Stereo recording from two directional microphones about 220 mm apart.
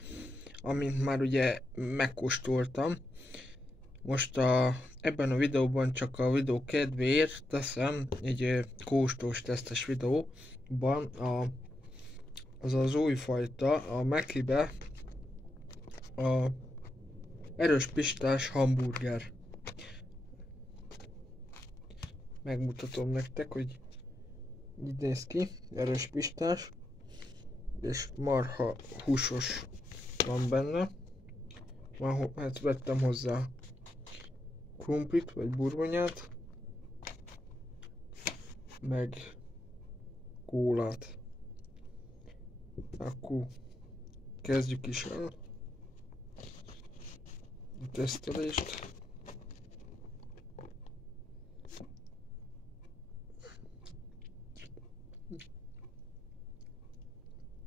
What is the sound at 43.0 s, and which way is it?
Speech, centre (ahead or behind).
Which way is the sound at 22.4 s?
Centre (ahead or behind).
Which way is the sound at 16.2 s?
5° right (ahead or behind).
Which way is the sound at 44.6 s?
Centre (ahead or behind).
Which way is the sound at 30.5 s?
Centre (ahead or behind).